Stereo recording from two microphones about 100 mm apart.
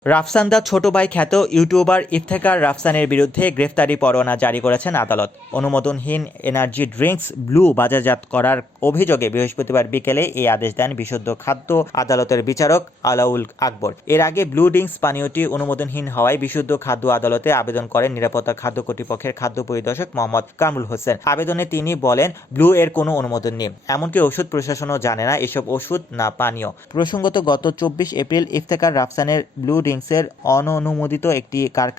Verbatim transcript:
রাফসান দা ছোট ভাই খ্যাত ইউটিউবার ইফতেখার রাফসানের বিরুদ্ধে গ্রেফতারি পরোয়ানা জারি করেছেন আদালত। অনুমোদনহীন এনার্জি ড্রিঙ্কস ব্লু বাজারজাত করার অভিযোগে বৃহস্পতিবার বিকেলে এই আদেশ দেন বিশুদ্ধ খাদ্য আদালতের বিচারক আলাউল আকবর। এর আগে ব্লু ড্রিঙ্কস পানীয়টি অনুমোদনহীন হওয়ায় বিশুদ্ধ খাদ্য আদালতে আবেদন করেন নিরাপত্তা খাদ্য কর্তৃপক্ষের খাদ্য পরিদর্শক মোহাম্মদ কামরুল হোসেন। আবেদনে তিনি বলেন, ব্লু এর কোনো অনুমোদন নেই, এমনকি ওষুধ প্রশাসনও জানে না এসব ওষুধ না পানীয়। প্রসঙ্গত গত চব্বিশ এপ্রিল ইফতেখার রাফসানের ব্লু ড্রিঙ্কসের অননুমোদিত একটি কারখানা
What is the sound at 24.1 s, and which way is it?
Speech, 20° left (ahead or behind).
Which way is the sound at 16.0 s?
20° left (ahead or behind).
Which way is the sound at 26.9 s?
50° left (ahead or behind).